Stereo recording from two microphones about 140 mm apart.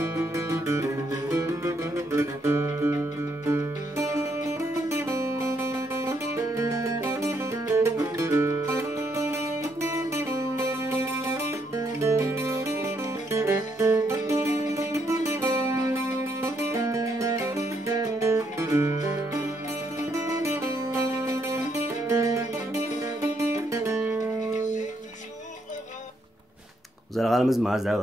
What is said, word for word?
Zarg'alimiz mazza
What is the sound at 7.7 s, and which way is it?
Music, 20° right (ahead or behind).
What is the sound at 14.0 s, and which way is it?
Music, 20° right (ahead or behind).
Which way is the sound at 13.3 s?
20° right (ahead or behind).